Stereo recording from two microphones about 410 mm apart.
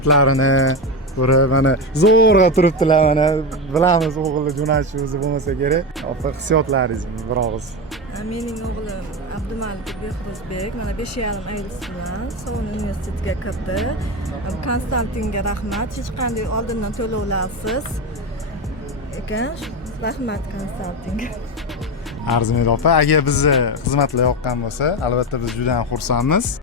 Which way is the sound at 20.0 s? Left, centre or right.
Left.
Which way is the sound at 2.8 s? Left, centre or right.
Centre.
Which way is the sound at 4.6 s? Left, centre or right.
Right.